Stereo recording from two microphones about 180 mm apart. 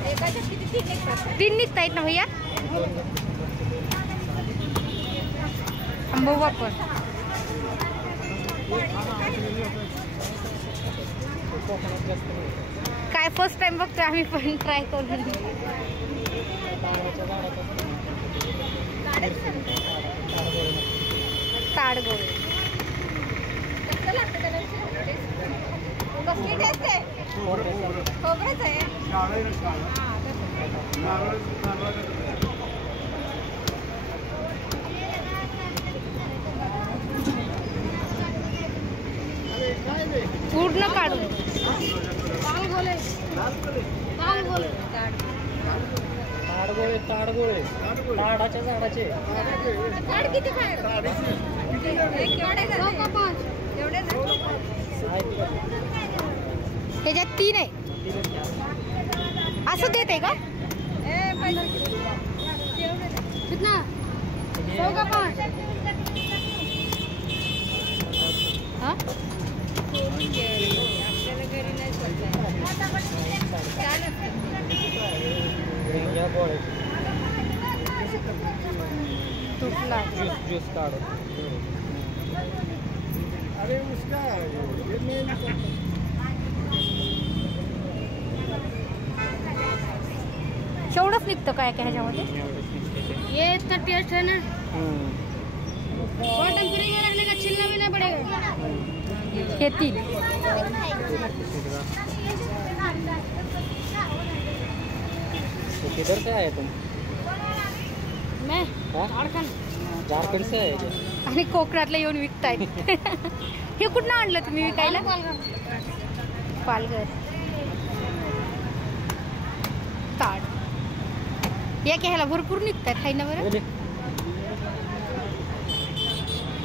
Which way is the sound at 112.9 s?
15° left (ahead or behind).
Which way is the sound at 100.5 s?
35° left (ahead or behind).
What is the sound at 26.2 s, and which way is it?
A child's voice, 25° right (ahead or behind).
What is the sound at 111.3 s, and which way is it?
Speech, 15° left (ahead or behind).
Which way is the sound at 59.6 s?
15° left (ahead or behind).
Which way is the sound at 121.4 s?
Centre (ahead or behind).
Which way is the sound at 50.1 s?
40° right (ahead or behind).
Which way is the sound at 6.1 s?
15° left (ahead or behind).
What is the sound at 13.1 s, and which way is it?
Speech, 10° left (ahead or behind).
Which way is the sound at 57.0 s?
20° left (ahead or behind).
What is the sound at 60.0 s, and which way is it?
Speech, 5° left (ahead or behind).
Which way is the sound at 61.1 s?
55° left (ahead or behind).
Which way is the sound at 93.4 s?
70° left (ahead or behind).